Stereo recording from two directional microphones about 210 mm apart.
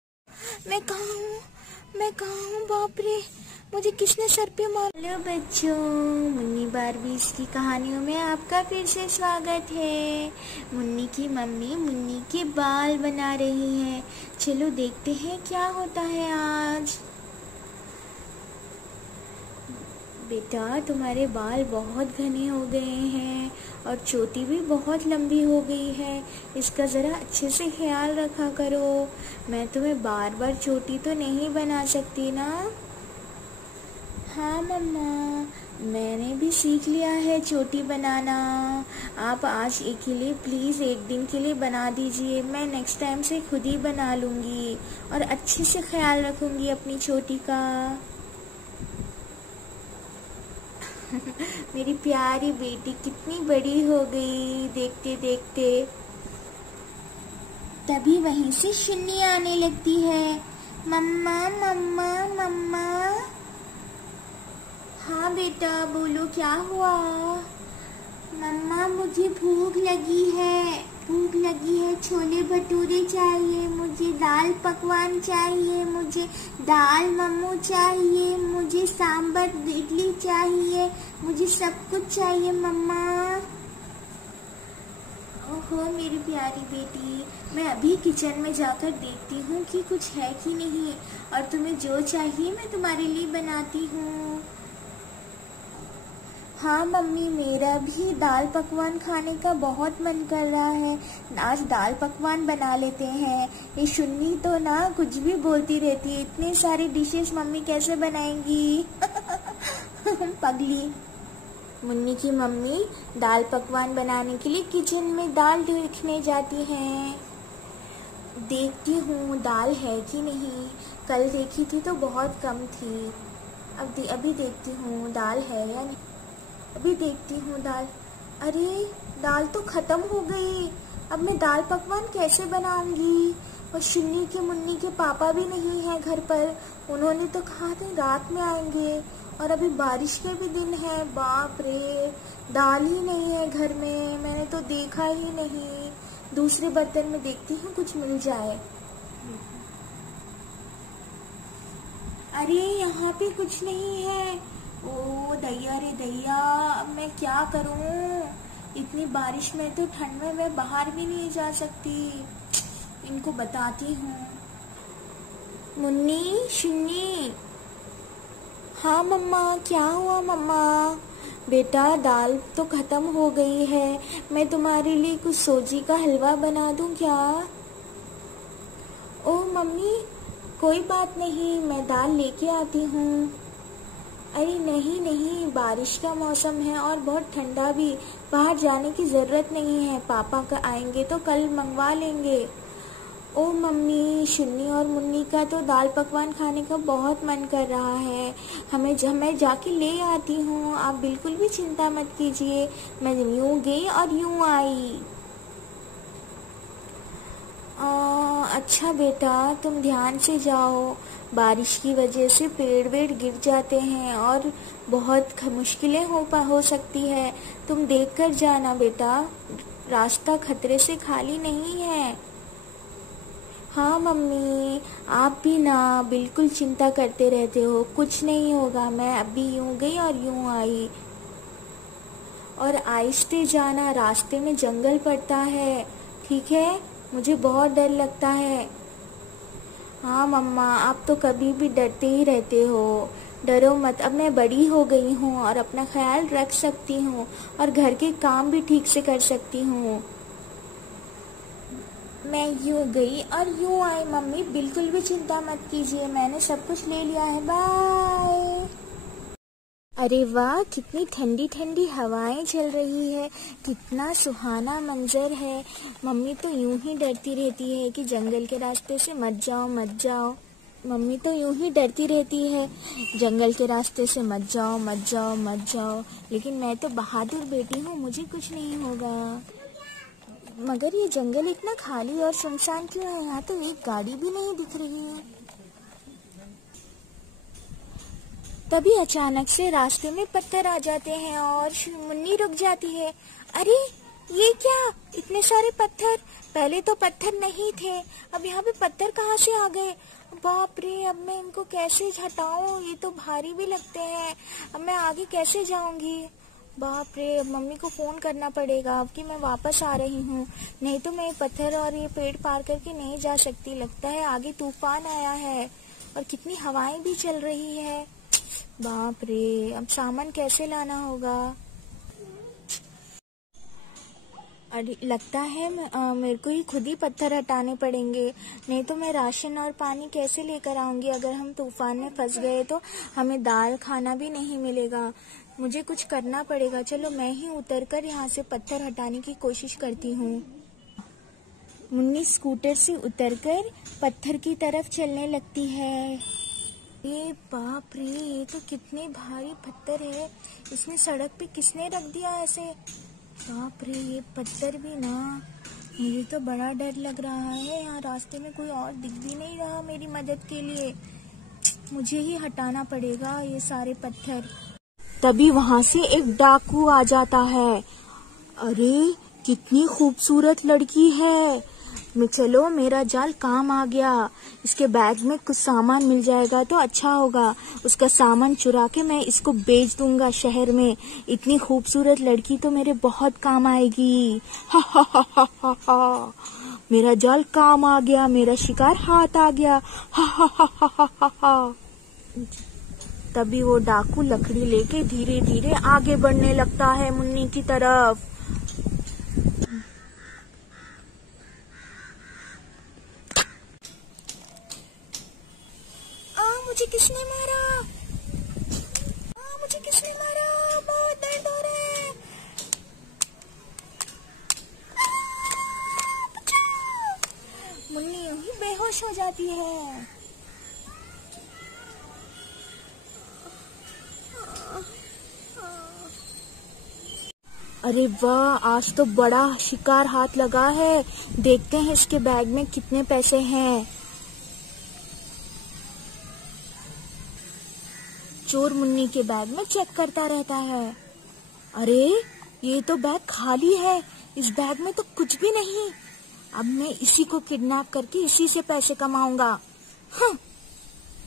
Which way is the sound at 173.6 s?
30° left (ahead or behind).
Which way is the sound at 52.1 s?
10° left (ahead or behind).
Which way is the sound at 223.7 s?
25° left (ahead or behind).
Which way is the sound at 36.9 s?
15° left (ahead or behind).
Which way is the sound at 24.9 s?
10° left (ahead or behind).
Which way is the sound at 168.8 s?
35° left (ahead or behind).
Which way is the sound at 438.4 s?
25° left (ahead or behind).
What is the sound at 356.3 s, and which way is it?
Speech, 35° left (ahead or behind).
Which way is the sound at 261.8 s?
10° left (ahead or behind).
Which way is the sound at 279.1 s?
25° left (ahead or behind).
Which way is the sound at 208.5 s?
35° left (ahead or behind).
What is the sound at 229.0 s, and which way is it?
A woman's voice, 30° left (ahead or behind).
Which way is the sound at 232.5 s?
25° left (ahead or behind).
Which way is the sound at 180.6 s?
25° left (ahead or behind).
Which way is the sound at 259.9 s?
15° left (ahead or behind).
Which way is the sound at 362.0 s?
40° left (ahead or behind).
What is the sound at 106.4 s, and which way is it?
A woman's voice, 10° left (ahead or behind).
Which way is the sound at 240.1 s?
25° left (ahead or behind).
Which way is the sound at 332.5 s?
40° left (ahead or behind).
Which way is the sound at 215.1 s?
35° left (ahead or behind).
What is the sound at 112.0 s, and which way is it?
A woman's voice, 20° left (ahead or behind).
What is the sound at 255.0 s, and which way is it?
A woman's voice, 20° left (ahead or behind).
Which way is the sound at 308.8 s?
35° left (ahead or behind).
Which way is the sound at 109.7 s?
15° left (ahead or behind).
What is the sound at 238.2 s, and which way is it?
A woman's voice, 30° left (ahead or behind).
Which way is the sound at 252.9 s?
25° left (ahead or behind).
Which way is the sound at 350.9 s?
40° left (ahead or behind).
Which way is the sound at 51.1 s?
5° left (ahead or behind).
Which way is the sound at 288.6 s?
25° left (ahead or behind).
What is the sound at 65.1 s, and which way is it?
A child's voice, 20° left (ahead or behind).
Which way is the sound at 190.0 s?
25° left (ahead or behind).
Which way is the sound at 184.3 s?
25° left (ahead or behind).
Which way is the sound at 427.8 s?
25° left (ahead or behind).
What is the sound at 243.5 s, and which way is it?
A woman's voice, 30° left (ahead or behind).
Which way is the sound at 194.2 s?
25° left (ahead or behind).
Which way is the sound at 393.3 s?
10° left (ahead or behind).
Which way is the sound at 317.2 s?
35° left (ahead or behind).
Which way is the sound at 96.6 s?
15° left (ahead or behind).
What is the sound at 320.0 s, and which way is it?
A woman's voice, 40° left (ahead or behind).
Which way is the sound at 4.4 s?
5° left (ahead or behind).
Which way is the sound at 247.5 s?
35° left (ahead or behind).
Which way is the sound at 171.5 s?
30° left (ahead or behind).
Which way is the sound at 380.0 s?
30° left (ahead or behind).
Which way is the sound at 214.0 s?
35° left (ahead or behind).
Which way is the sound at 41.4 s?
10° left (ahead or behind).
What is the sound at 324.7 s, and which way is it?
A woman's voice, 35° left (ahead or behind).